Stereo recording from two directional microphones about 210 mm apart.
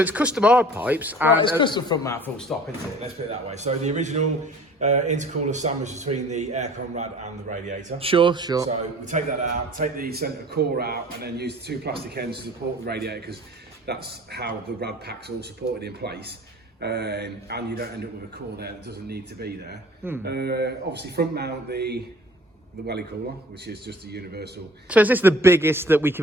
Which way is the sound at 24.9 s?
10° right (ahead or behind).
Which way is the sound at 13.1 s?
50° right (ahead or behind).